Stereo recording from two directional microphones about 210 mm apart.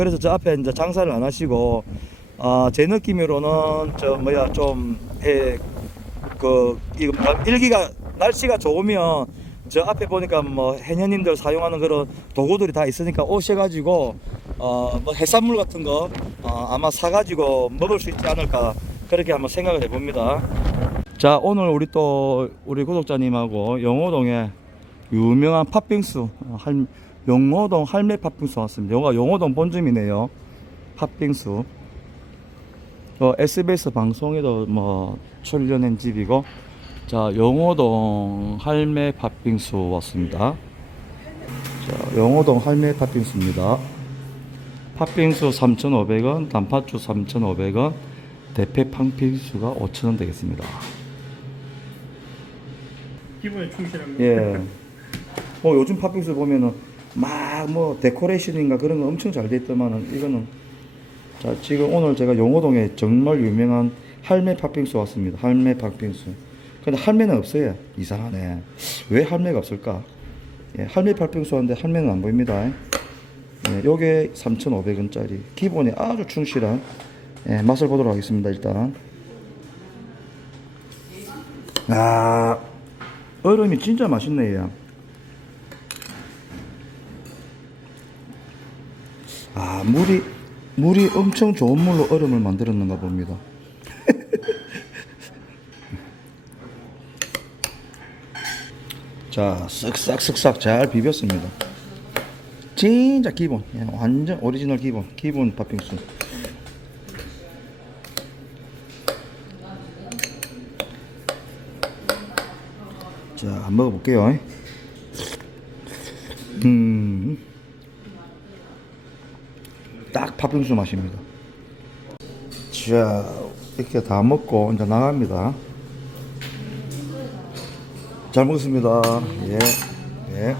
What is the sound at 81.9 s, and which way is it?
Speech, 10° left (ahead or behind).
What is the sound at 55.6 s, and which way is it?
A man's voice, 10° right (ahead or behind).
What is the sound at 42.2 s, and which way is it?
Speech, 15° right (ahead or behind).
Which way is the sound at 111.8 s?
Centre (ahead or behind).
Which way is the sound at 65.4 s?
Centre (ahead or behind).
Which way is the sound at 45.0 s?
Centre (ahead or behind).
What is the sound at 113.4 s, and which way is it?
Speech, 15° left (ahead or behind).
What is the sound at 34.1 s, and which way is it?
Speech, 35° right (ahead or behind).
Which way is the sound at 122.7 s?
Centre (ahead or behind).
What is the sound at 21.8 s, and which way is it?
Speech, 10° right (ahead or behind).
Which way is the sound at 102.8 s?
Centre (ahead or behind).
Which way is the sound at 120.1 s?
5° left (ahead or behind).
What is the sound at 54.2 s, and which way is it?
A man's voice, 10° right (ahead or behind).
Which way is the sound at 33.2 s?
10° right (ahead or behind).